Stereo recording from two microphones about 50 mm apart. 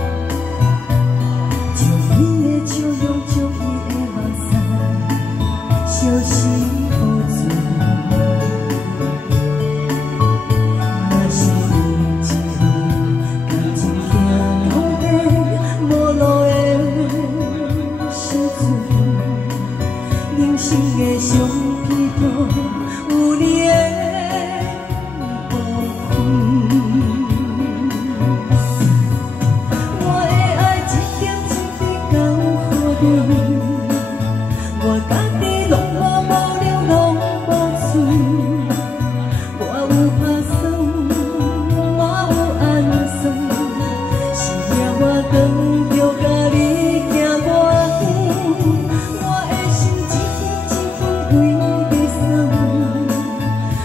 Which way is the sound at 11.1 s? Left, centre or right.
Right.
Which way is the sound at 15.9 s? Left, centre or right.
Right.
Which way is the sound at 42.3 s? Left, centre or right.
Right.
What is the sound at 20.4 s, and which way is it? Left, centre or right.
Music, right.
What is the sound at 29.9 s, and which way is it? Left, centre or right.
Music, right.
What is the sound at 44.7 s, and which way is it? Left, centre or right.
Music, right.